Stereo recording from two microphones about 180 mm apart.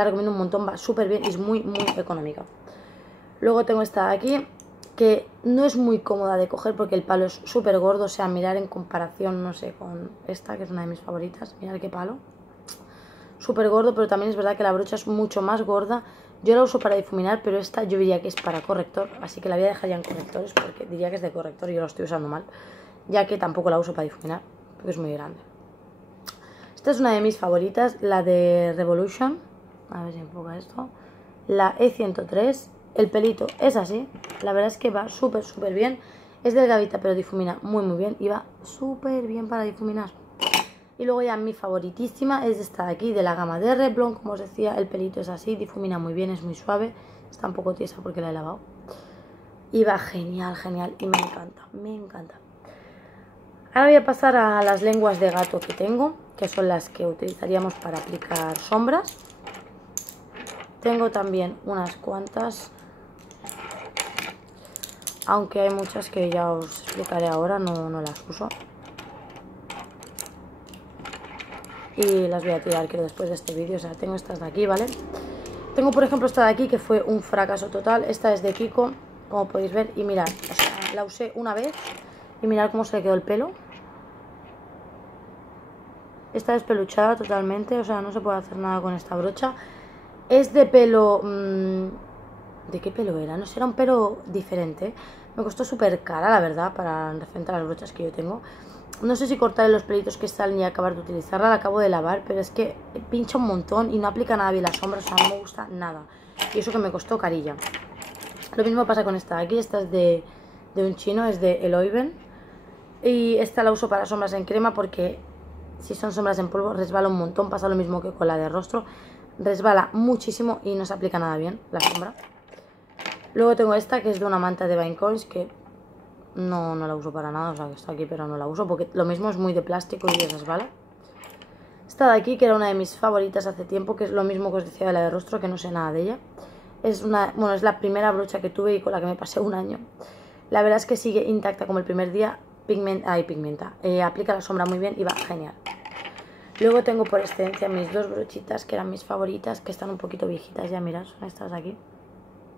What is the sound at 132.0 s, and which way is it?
A woman's voice, 5° right (ahead or behind).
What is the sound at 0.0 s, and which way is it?
Speech, centre (ahead or behind).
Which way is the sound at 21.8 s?
Centre (ahead or behind).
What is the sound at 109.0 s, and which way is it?
A woman's voice, 5° right (ahead or behind).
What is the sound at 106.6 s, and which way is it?
A woman's voice, 5° right (ahead or behind).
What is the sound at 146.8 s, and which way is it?
A woman's voice, 10° right (ahead or behind).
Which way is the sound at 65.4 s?
5° right (ahead or behind).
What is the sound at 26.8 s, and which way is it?
A woman's voice, centre (ahead or behind).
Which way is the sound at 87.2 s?
5° left (ahead or behind).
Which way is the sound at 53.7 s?
5° right (ahead or behind).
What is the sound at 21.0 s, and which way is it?
Speech, 10° right (ahead or behind).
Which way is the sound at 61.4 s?
15° right (ahead or behind).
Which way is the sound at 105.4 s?
5° right (ahead or behind).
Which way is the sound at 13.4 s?
5° right (ahead or behind).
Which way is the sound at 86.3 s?
5° left (ahead or behind).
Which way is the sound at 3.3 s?
5° right (ahead or behind).